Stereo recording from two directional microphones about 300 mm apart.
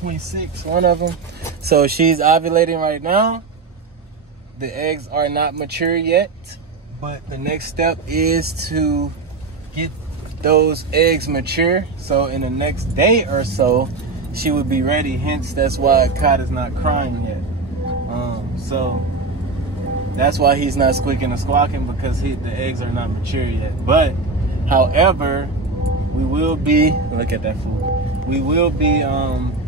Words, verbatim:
point six, one of them. So she's ovulating right now. The eggs are not mature yet, but the next step is to get those eggs mature. So in the next day or so, she would be ready. Hence, that's why Cod is not crying yet. Um, so that's why he's not squeaking or squawking, because he, the eggs are not mature yet. But however, we will be, look at that food. We will be um,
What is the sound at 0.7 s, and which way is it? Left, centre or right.
Speech, right.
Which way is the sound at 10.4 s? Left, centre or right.
Right.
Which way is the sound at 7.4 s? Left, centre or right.
Right.